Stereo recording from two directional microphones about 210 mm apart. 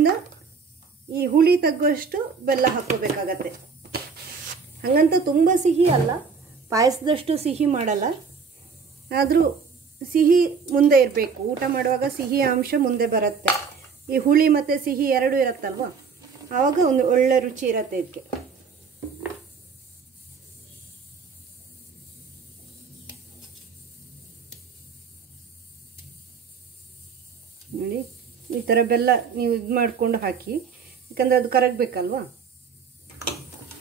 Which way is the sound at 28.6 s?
50° right (ahead or behind).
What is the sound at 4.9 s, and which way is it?
A woman's voice, 45° right (ahead or behind).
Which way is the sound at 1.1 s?
50° right (ahead or behind).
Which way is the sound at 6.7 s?
15° right (ahead or behind).